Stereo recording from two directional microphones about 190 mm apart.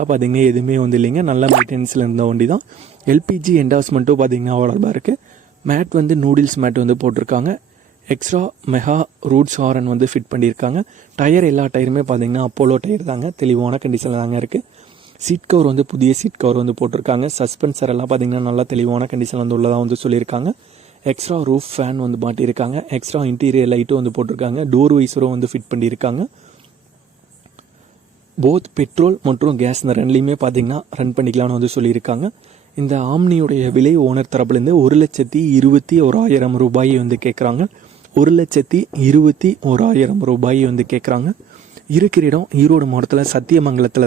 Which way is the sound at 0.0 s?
40° right (ahead or behind).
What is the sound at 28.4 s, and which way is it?
Speech, 35° right (ahead or behind).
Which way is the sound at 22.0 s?
35° right (ahead or behind).